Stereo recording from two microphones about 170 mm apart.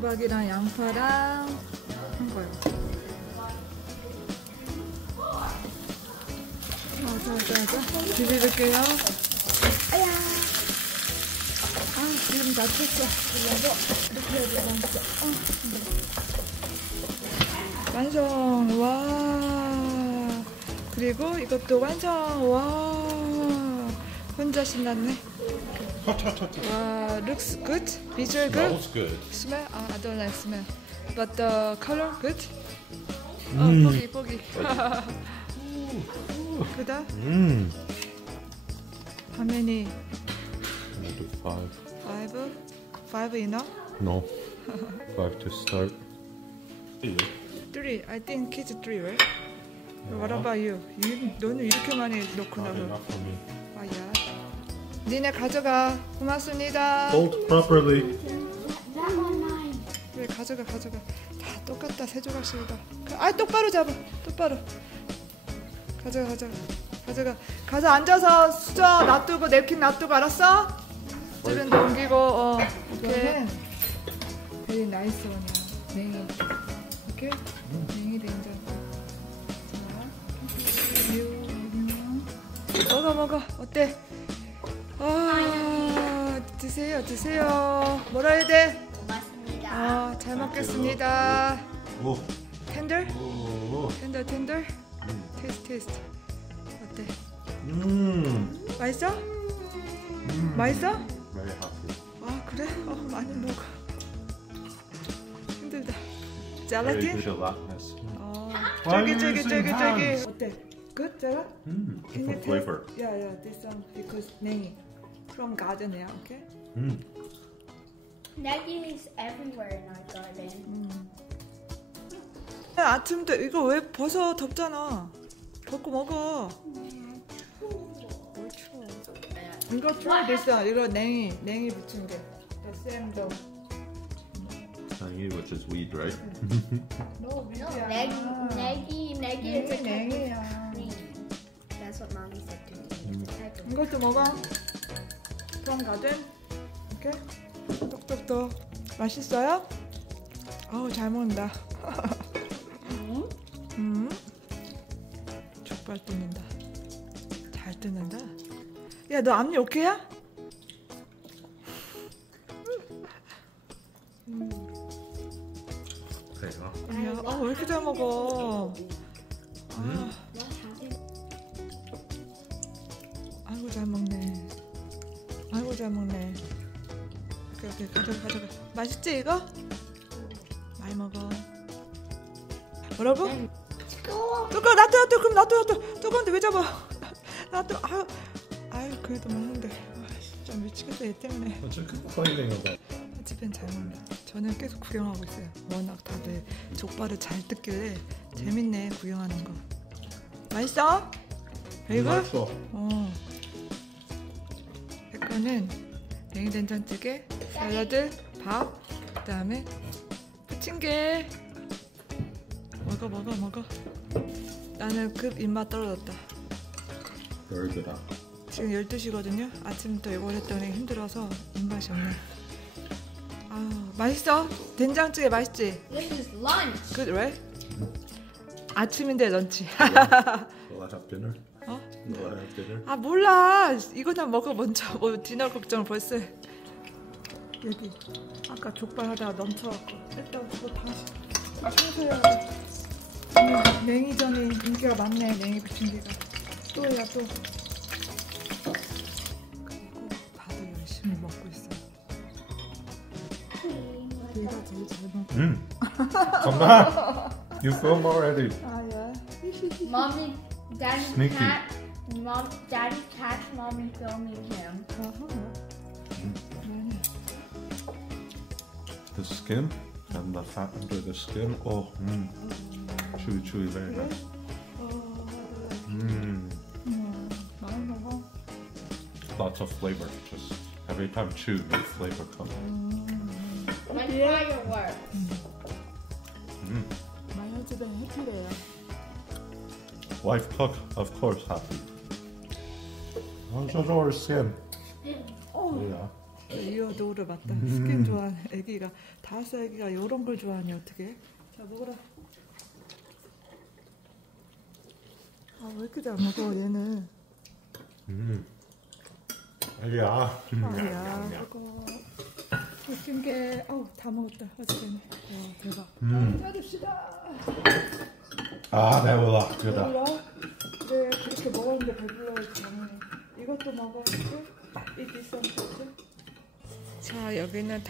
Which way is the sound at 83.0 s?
5° right (ahead or behind).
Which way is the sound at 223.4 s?
Centre (ahead or behind).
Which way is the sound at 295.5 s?
65° left (ahead or behind).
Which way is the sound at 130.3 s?
70° left (ahead or behind).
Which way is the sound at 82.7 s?
Centre (ahead or behind).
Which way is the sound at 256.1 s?
20° left (ahead or behind).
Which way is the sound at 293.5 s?
25° right (ahead or behind).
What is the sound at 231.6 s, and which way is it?
Speech, centre (ahead or behind).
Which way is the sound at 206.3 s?
Centre (ahead or behind).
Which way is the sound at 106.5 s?
Centre (ahead or behind).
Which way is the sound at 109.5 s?
5° left (ahead or behind).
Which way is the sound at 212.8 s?
Centre (ahead or behind).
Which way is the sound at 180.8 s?
Centre (ahead or behind).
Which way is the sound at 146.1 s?
Centre (ahead or behind).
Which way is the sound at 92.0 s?
Centre (ahead or behind).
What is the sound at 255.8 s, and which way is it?
Music, 20° left (ahead or behind).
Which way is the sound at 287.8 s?
25° left (ahead or behind).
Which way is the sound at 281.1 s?
Centre (ahead or behind).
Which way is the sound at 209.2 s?
20° left (ahead or behind).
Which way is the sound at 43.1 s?
5° right (ahead or behind).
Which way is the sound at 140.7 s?
Centre (ahead or behind).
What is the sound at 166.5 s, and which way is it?
A woman's voice, centre (ahead or behind).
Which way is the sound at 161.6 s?
5° left (ahead or behind).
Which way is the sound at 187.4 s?
Centre (ahead or behind).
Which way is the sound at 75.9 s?
Centre (ahead or behind).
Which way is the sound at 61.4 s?
Centre (ahead or behind).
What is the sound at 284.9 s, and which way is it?
Music, centre (ahead or behind).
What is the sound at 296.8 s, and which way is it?
A woman's voice, 65° left (ahead or behind).